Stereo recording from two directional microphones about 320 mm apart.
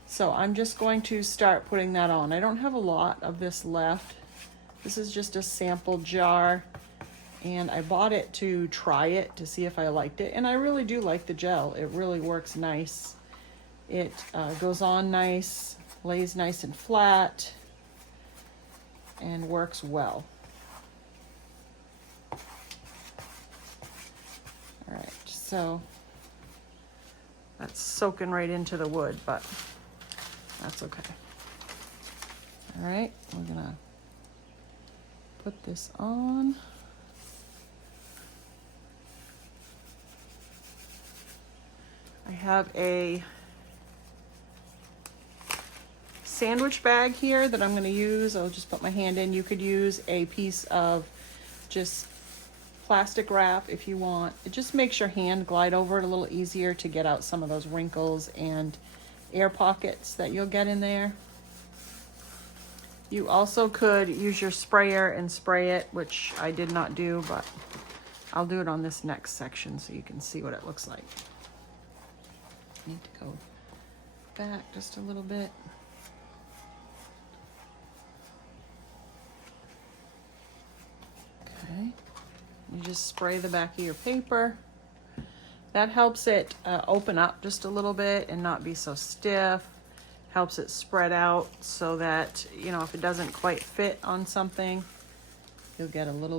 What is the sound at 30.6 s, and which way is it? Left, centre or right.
Speech, centre.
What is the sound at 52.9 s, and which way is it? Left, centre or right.
Speech, centre.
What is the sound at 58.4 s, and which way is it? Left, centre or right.
Speech, centre.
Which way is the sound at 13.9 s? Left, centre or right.
Centre.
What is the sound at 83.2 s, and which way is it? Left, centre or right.
Speech, centre.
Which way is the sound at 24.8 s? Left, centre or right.
Centre.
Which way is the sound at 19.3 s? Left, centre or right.
Centre.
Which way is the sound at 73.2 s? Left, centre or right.
Centre.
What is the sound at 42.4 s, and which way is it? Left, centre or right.
Speech, centre.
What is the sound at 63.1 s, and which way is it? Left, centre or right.
Speech, centre.